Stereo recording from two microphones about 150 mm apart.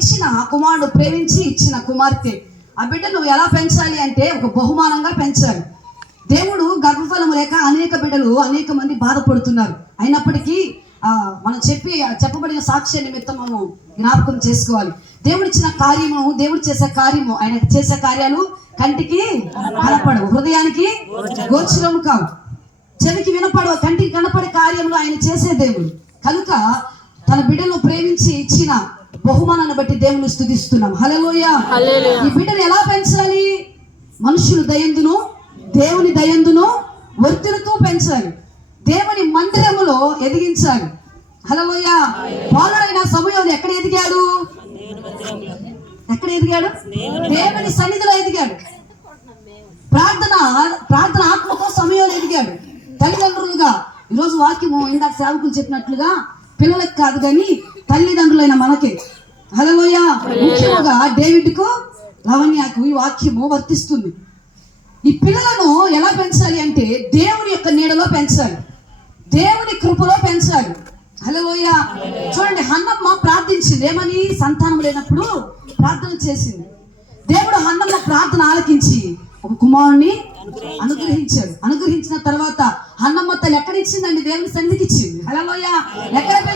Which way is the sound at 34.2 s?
35° left (ahead or behind).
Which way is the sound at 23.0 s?
30° left (ahead or behind).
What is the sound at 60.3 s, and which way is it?
A woman's voice, 30° left (ahead or behind).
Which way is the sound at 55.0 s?
35° left (ahead or behind).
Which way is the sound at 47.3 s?
30° left (ahead or behind).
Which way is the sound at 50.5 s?
35° left (ahead or behind).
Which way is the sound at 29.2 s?
35° left (ahead or behind).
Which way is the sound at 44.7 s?
40° left (ahead or behind).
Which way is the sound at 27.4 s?
35° left (ahead or behind).